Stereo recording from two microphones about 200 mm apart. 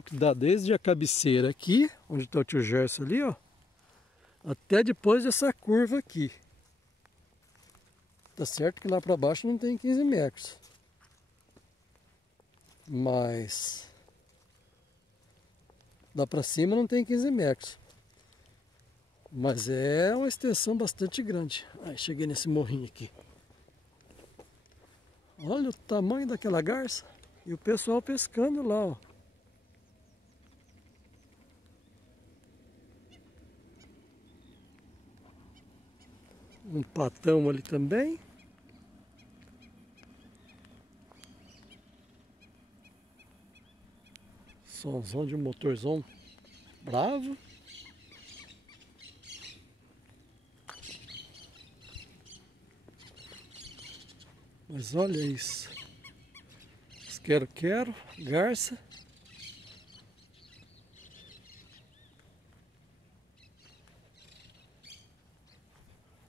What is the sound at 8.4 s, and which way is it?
Speech, 20° left (ahead or behind).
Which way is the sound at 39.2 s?
55° right (ahead or behind).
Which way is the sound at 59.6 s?
25° left (ahead or behind).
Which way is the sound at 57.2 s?
20° right (ahead or behind).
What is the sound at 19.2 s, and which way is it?
Speech, 20° left (ahead or behind).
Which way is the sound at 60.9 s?
40° left (ahead or behind).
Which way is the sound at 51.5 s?
25° right (ahead or behind).